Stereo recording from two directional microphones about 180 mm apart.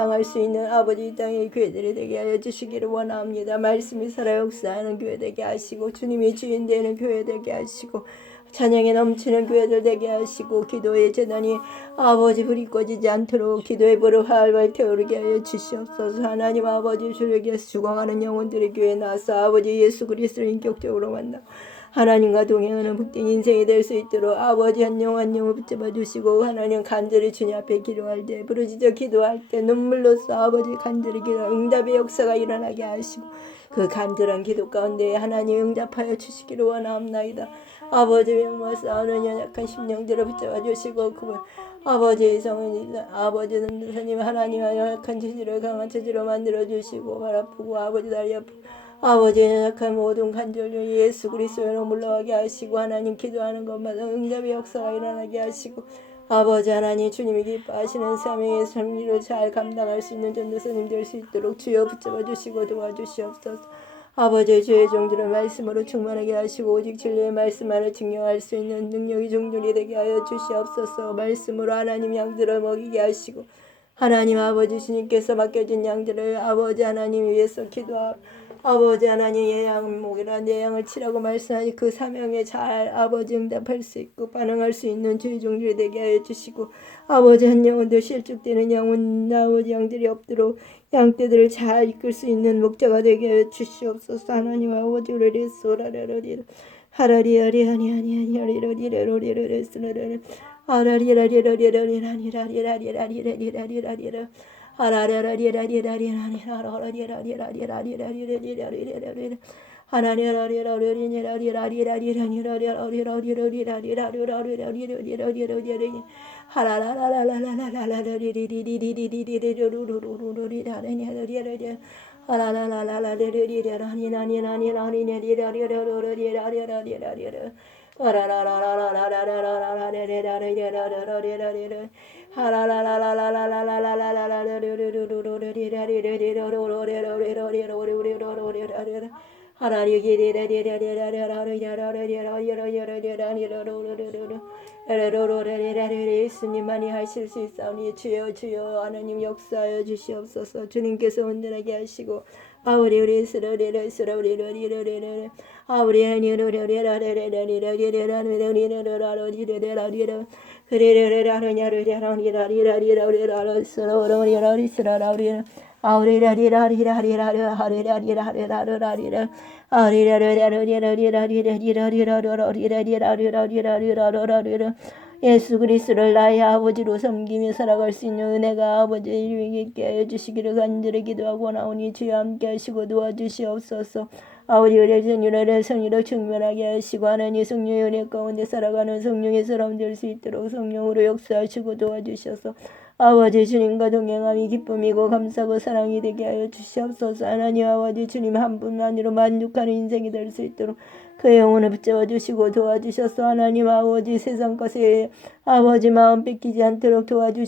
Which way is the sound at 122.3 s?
25° left (ahead or behind).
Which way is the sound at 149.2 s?
35° left (ahead or behind).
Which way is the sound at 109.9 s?
30° left (ahead or behind).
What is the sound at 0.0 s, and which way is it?
Speech, 30° left (ahead or behind).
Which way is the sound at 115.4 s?
30° left (ahead or behind).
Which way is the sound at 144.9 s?
35° left (ahead or behind).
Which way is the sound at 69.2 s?
25° left (ahead or behind).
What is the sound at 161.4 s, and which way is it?
A man's voice, 35° left (ahead or behind).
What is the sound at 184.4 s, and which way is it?
A woman's voice, 10° left (ahead or behind).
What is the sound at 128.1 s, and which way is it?
Speech, 30° left (ahead or behind).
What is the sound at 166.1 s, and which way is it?
A woman's voice, centre (ahead or behind).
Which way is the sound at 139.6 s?
35° left (ahead or behind).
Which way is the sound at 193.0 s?
5° left (ahead or behind).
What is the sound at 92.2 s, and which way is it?
Speech, 35° left (ahead or behind).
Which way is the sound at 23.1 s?
25° left (ahead or behind).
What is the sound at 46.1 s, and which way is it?
Speech, 30° left (ahead or behind).